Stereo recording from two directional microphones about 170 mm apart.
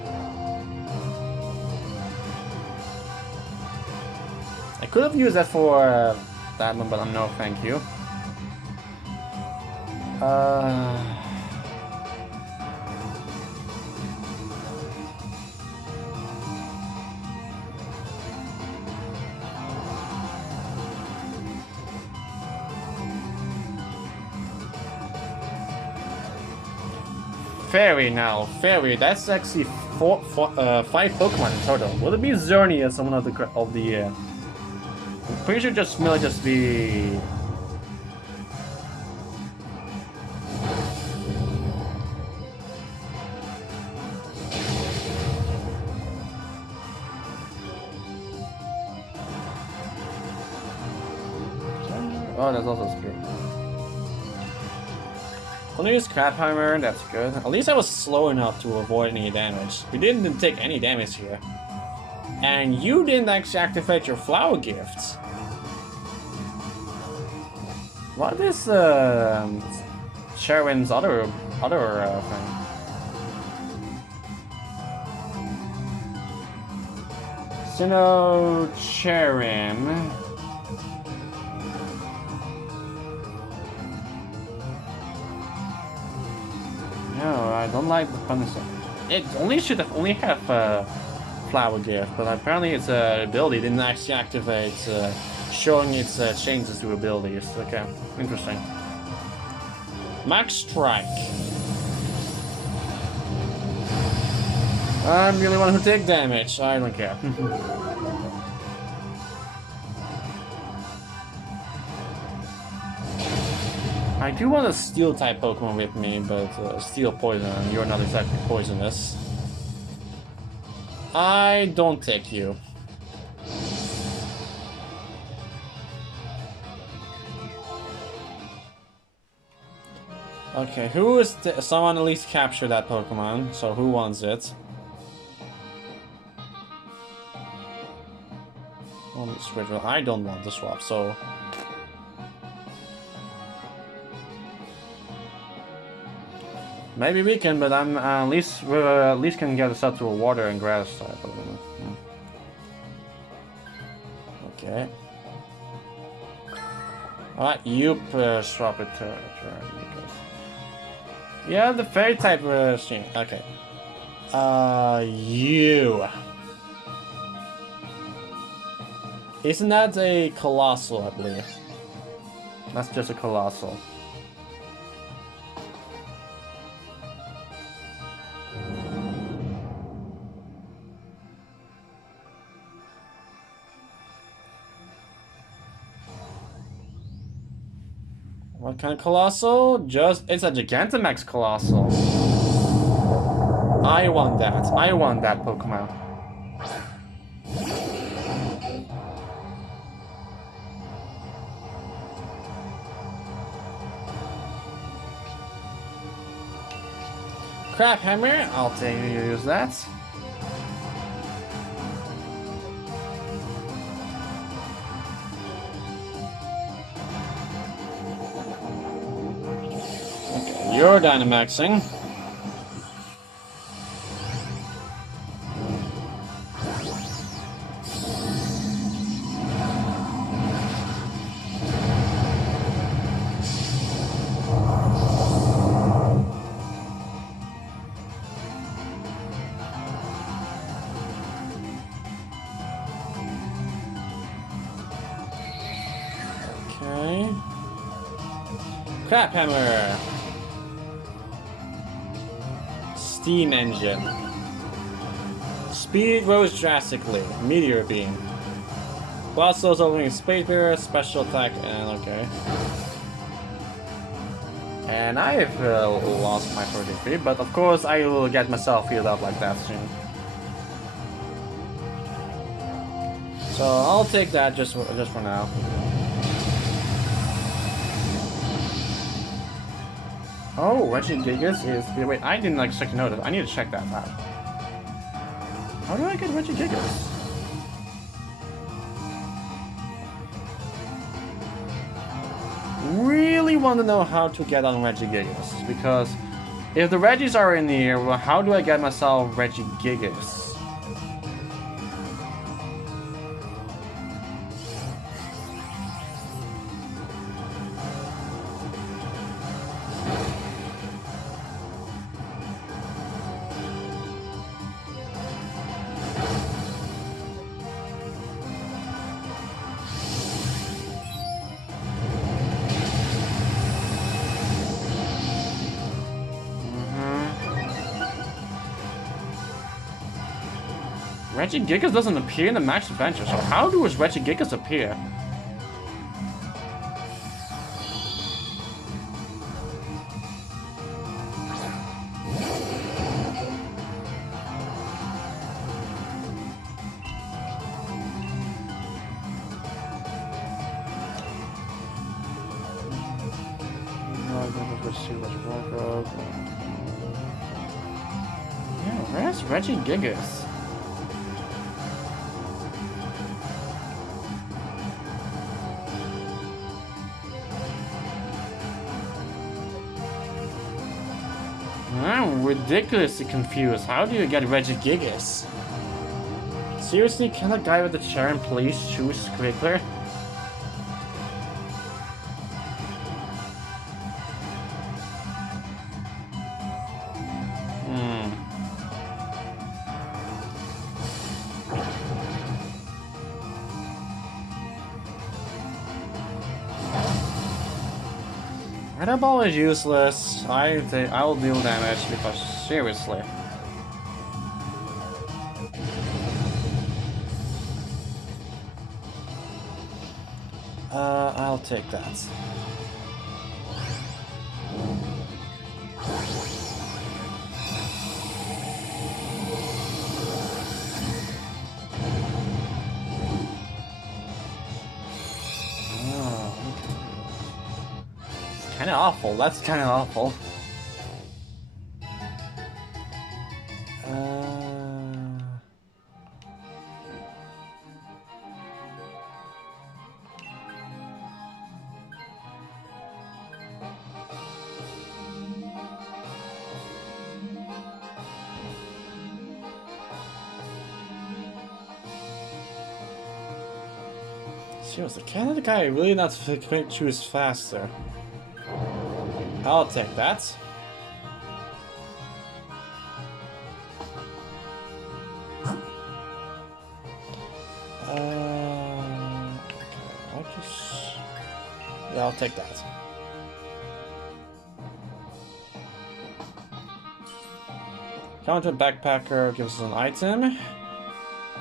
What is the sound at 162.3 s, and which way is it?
Speech, 30° right (ahead or behind).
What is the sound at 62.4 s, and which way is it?
Speech, 35° right (ahead or behind).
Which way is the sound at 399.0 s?
5° right (ahead or behind).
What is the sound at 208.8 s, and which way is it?
Music, 5° right (ahead or behind).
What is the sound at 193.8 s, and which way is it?
Speech, 25° right (ahead or behind).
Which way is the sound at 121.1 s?
30° right (ahead or behind).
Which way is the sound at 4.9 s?
20° right (ahead or behind).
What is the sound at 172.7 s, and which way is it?
Speech, 15° right (ahead or behind).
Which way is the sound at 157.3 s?
30° right (ahead or behind).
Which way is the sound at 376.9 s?
30° right (ahead or behind).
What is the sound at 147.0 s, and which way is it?
Speech, 25° right (ahead or behind).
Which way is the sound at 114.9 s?
30° right (ahead or behind).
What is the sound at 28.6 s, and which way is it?
Speech, 30° right (ahead or behind).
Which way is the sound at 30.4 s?
35° right (ahead or behind).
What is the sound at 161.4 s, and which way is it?
Speech, 10° right (ahead or behind).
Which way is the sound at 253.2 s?
35° right (ahead or behind).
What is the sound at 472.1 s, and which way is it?
Speech, 30° right (ahead or behind).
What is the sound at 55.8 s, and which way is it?
Speech, 35° right (ahead or behind).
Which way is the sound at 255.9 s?
35° right (ahead or behind).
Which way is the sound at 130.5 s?
30° right (ahead or behind).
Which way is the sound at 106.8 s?
10° right (ahead or behind).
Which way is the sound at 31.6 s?
15° right (ahead or behind).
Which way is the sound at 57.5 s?
30° right (ahead or behind).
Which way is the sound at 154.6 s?
30° right (ahead or behind).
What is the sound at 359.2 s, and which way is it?
Speech, centre (ahead or behind).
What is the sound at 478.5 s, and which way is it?
Speech, 35° right (ahead or behind).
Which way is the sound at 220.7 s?
35° right (ahead or behind).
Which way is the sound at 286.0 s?
Centre (ahead or behind).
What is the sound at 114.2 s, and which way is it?
Speech, 5° right (ahead or behind).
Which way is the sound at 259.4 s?
35° right (ahead or behind).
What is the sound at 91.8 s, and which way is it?
A man's voice, 25° right (ahead or behind).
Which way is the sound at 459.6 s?
30° right (ahead or behind).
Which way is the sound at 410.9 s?
25° right (ahead or behind).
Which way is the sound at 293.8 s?
25° right (ahead or behind).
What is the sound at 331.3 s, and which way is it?
Speech, centre (ahead or behind).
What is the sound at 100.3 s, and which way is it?
Speech, 35° right (ahead or behind).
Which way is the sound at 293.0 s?
5° right (ahead or behind).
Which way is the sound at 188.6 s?
30° right (ahead or behind).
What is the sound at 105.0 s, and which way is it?
A man's voice, 20° right (ahead or behind).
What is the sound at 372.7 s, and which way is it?
Speech, centre (ahead or behind).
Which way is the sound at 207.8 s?
30° right (ahead or behind).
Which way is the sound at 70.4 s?
10° right (ahead or behind).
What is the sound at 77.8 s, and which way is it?
Speech, 15° left (ahead or behind).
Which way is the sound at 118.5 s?
30° right (ahead or behind).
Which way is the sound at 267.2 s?
10° right (ahead or behind).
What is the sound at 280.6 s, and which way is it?
Speech, 15° right (ahead or behind).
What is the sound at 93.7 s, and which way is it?
A man's voice, 25° right (ahead or behind).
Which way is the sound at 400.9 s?
10° right (ahead or behind).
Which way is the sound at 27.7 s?
5° right (ahead or behind).